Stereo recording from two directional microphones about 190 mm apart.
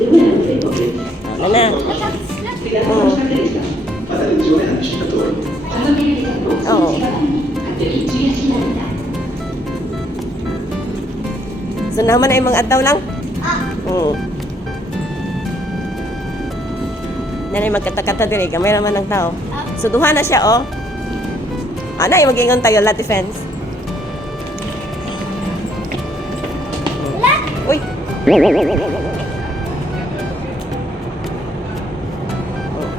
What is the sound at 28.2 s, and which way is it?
Music, centre (ahead or behind).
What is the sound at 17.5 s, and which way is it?
Speech, 10° left (ahead or behind).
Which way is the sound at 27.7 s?
15° left (ahead or behind).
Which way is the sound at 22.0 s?
15° left (ahead or behind).